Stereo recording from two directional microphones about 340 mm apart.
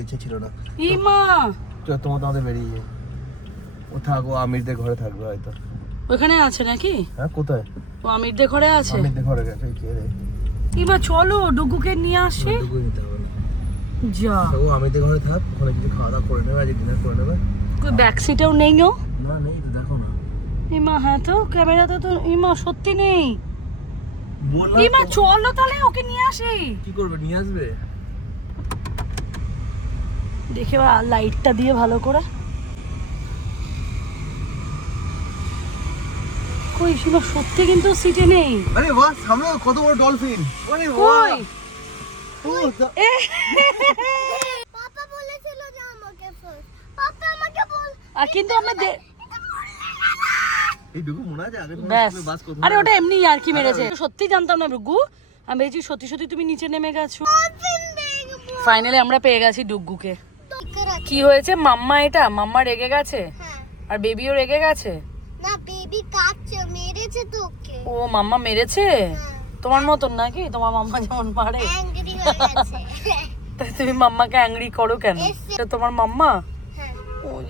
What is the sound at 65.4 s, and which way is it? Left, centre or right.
Speech, right.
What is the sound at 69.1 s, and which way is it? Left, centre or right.
Babbling, right.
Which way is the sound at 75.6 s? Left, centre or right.
Centre.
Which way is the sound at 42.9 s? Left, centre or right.
Right.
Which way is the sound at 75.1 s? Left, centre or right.
Right.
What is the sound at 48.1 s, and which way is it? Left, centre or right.
Speech, centre.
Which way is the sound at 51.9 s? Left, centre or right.
Centre.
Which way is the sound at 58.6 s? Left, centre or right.
Centre.